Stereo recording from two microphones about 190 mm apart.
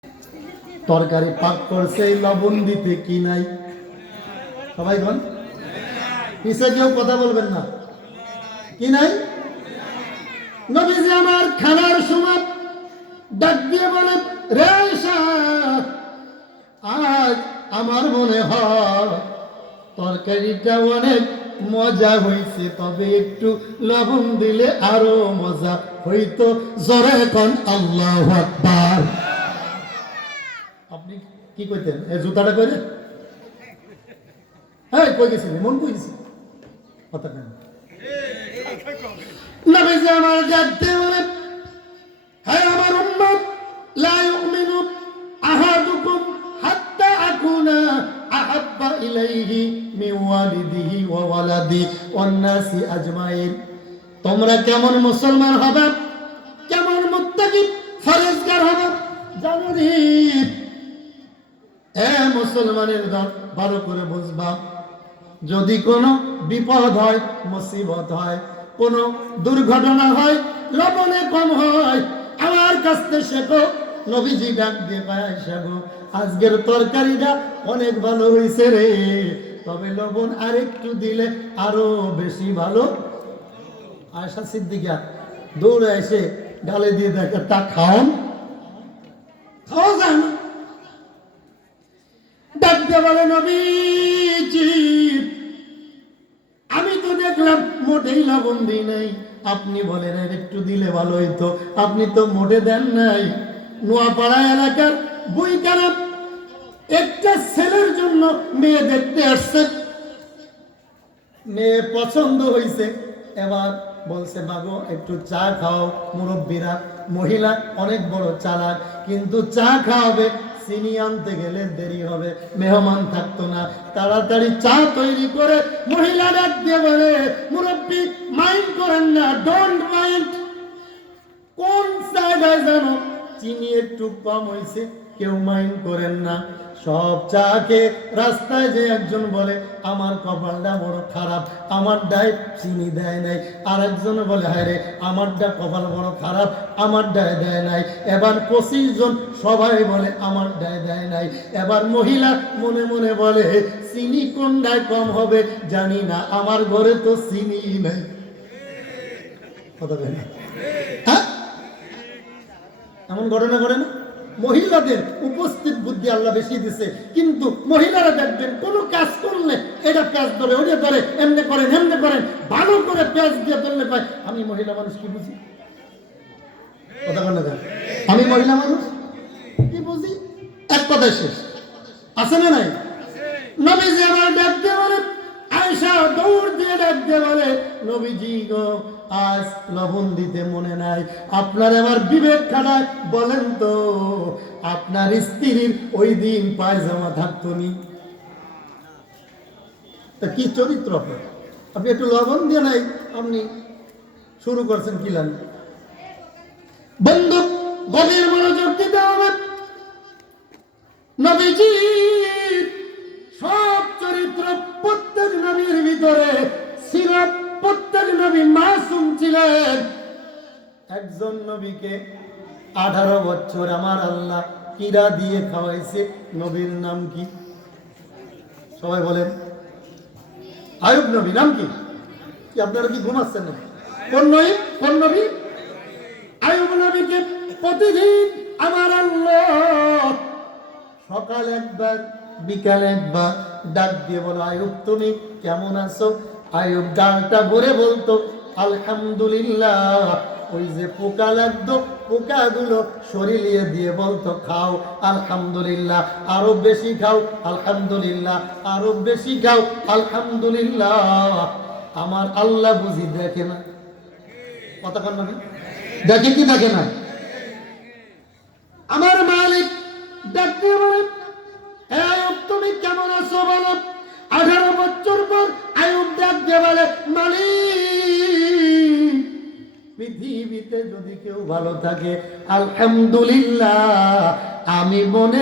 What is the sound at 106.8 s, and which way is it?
A man's voice, 30° left (ahead or behind).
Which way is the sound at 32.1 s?
30° left (ahead or behind).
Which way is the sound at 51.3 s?
30° left (ahead or behind).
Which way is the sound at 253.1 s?
35° left (ahead or behind).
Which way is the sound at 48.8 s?
30° left (ahead or behind).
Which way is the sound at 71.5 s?
30° left (ahead or behind).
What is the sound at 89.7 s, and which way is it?
A man's voice, 30° left (ahead or behind).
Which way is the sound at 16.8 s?
30° left (ahead or behind).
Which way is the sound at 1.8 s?
35° left (ahead or behind).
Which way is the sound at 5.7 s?
55° right (ahead or behind).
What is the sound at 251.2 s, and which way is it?
Music, 30° left (ahead or behind).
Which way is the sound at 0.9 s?
30° left (ahead or behind).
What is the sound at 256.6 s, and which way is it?
Music, 30° left (ahead or behind).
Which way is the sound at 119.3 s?
30° left (ahead or behind).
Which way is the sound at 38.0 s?
65° right (ahead or behind).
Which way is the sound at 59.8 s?
25° left (ahead or behind).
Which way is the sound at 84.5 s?
30° left (ahead or behind).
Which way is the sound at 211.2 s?
25° left (ahead or behind).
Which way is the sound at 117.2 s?
30° left (ahead or behind).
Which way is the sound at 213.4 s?
25° left (ahead or behind).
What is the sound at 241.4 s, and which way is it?
Music, 25° left (ahead or behind).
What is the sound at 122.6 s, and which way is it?
Speech, 30° left (ahead or behind).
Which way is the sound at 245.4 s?
30° left (ahead or behind).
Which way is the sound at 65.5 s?
30° left (ahead or behind).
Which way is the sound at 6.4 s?
30° left (ahead or behind).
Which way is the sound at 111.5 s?
30° left (ahead or behind).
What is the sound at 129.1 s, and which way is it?
Mantra, 30° left (ahead or behind).